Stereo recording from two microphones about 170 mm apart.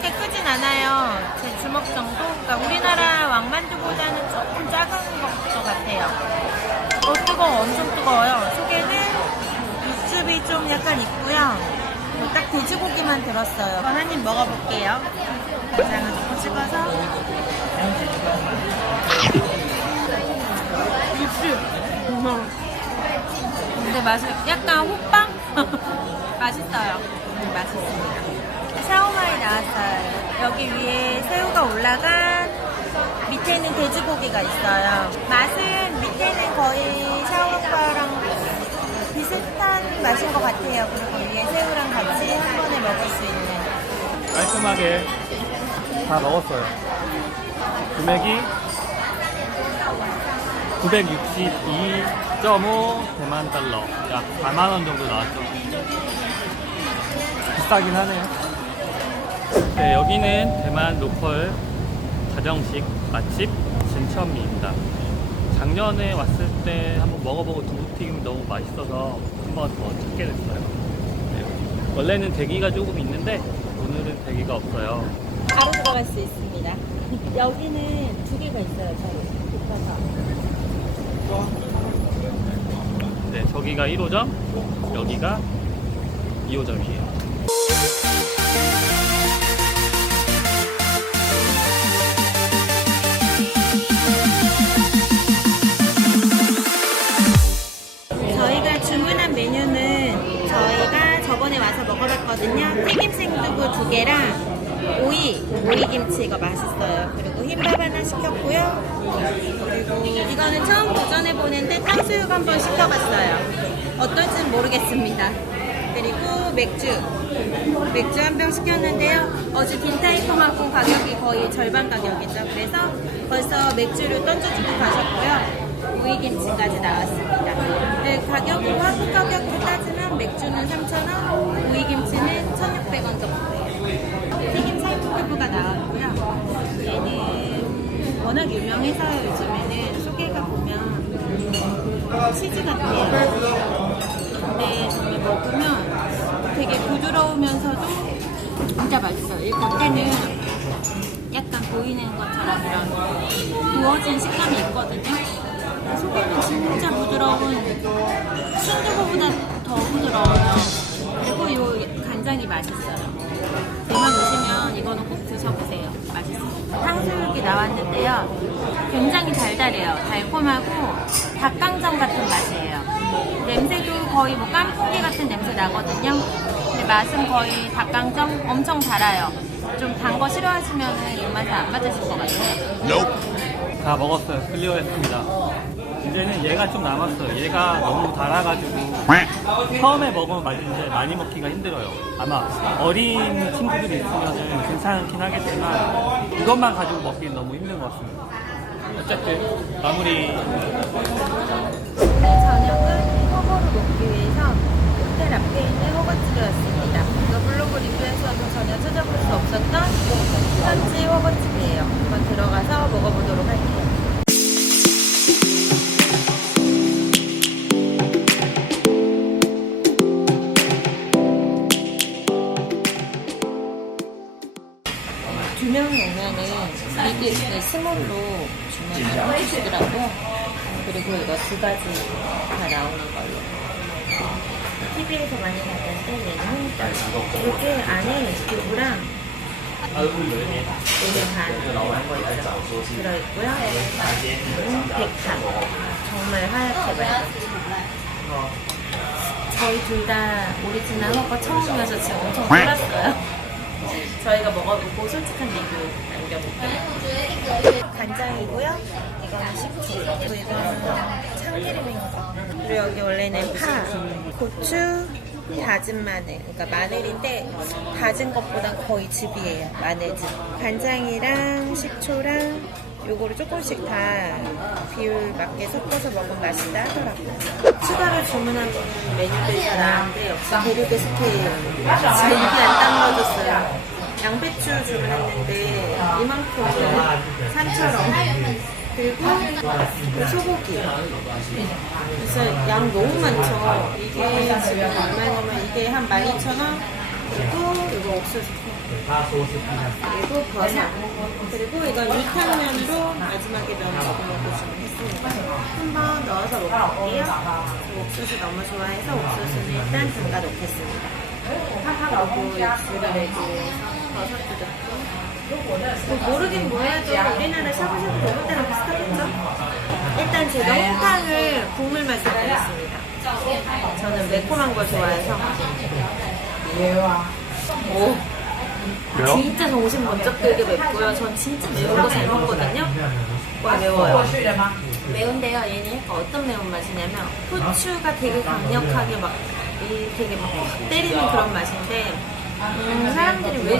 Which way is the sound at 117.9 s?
70° right (ahead or behind).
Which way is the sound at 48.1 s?
15° right (ahead or behind).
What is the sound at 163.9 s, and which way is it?
Music, centre (ahead or behind).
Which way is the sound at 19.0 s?
Centre (ahead or behind).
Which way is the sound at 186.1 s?
15° right (ahead or behind).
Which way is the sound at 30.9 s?
10° left (ahead or behind).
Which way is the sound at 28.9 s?
10° left (ahead or behind).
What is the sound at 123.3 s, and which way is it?
Speech, 60° right (ahead or behind).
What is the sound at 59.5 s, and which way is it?
Speech, centre (ahead or behind).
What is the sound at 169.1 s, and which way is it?
A woman's voice, 10° right (ahead or behind).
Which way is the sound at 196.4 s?
10° right (ahead or behind).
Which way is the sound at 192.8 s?
15° right (ahead or behind).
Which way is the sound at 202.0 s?
Centre (ahead or behind).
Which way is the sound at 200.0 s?
40° right (ahead or behind).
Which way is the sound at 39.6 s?
20° left (ahead or behind).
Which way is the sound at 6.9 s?
Centre (ahead or behind).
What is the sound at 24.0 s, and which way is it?
A woman's voice, centre (ahead or behind).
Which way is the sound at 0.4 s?
Centre (ahead or behind).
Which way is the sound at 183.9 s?
10° right (ahead or behind).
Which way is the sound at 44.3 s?
Centre (ahead or behind).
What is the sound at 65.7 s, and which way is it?
Speech, centre (ahead or behind).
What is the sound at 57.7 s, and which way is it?
Speech, 20° right (ahead or behind).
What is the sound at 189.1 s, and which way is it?
Speech, centre (ahead or behind).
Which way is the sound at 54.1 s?
10° right (ahead or behind).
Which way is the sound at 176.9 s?
5° right (ahead or behind).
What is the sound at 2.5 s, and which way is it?
Chatter, 10° left (ahead or behind).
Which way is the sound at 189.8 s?
10° right (ahead or behind).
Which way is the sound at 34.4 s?
15° left (ahead or behind).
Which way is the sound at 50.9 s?
5° right (ahead or behind).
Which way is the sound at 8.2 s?
10° left (ahead or behind).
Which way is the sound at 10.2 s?
15° left (ahead or behind).